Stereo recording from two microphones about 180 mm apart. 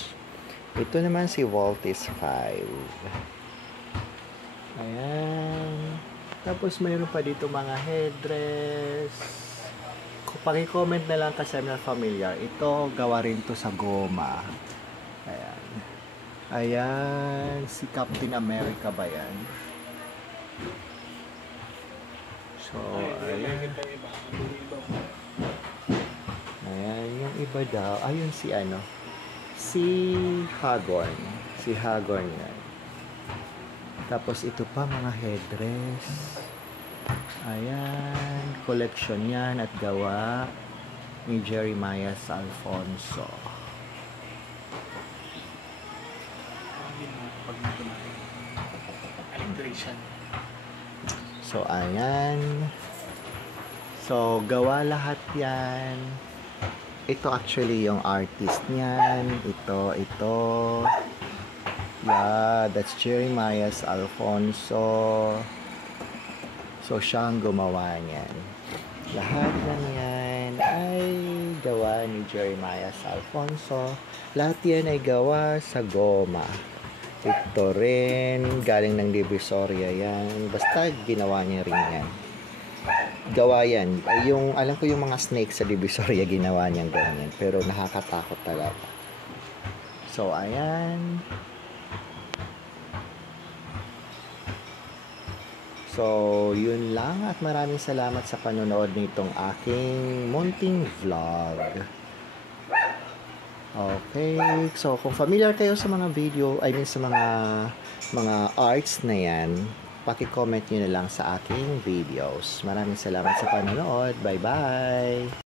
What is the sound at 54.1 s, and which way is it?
Speech, 5° left (ahead or behind).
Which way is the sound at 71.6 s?
20° left (ahead or behind).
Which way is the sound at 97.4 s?
40° left (ahead or behind).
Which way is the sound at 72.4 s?
20° left (ahead or behind).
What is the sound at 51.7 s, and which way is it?
Speech, 25° left (ahead or behind).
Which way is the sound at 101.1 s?
40° left (ahead or behind).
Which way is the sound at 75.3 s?
70° left (ahead or behind).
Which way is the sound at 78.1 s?
70° left (ahead or behind).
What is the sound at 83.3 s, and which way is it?
Speech, 35° left (ahead or behind).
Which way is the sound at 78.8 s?
35° left (ahead or behind).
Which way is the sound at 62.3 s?
20° left (ahead or behind).